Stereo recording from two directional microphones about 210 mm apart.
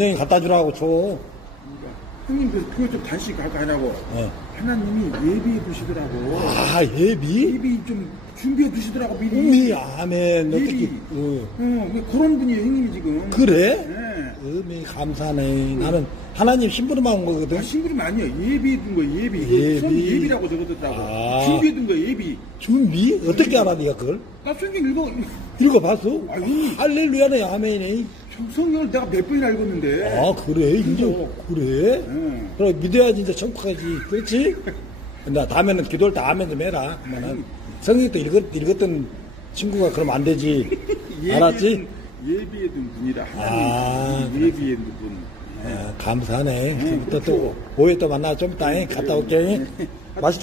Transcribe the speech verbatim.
갖다 주라고 줘. 형님들 그거 좀 다시 가라고. 네. 하나님이 예비해 두시더라고. 아, 예비? 예비 좀 준비해 두시더라고, 미리. 미리, 아멘. 예비. 어. 어, 그런 분이에요, 형님이 지금. 그래? 네. 음이 감사네. 네. 나는 하나님 심부름한 온 거거든. 아, 심부름 아니야. 예비해 둔 거, 예비. 예비. 예비라고 적어뒀더라고. 아. 준비해 둔 거, 예비. 준비? 어, 어떻게 알아, 네가 그걸? 나 성경 읽어. 읽어봤어? 아, 형님. 할렐루야네, 아멘이네. 성경을 내가 몇 번이나 읽었는데. 아, 그래? 이제, 그래? 응. 그럼 믿어야지, 이제 천국 가지. 그렇지? 나 다음에는 기도할 때 아멘 좀 해라. 그러면은 성경도 읽었, 읽었던 친구가 그러면 안 되지. 예비해 알았지? 예비해 둔 분이라. 아. 예비해 둔 분. 아, 감사하네. 응, 또, 또, 오후에 또 만나 좀 이따 갔다 올게. 네. 맛있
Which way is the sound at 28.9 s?
55° left (ahead or behind).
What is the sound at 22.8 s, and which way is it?
Speech, 35° left (ahead or behind).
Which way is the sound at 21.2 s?
30° left (ahead or behind).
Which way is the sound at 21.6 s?
50° left (ahead or behind).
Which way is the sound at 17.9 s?
50° left (ahead or behind).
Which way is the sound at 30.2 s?
30° left (ahead or behind).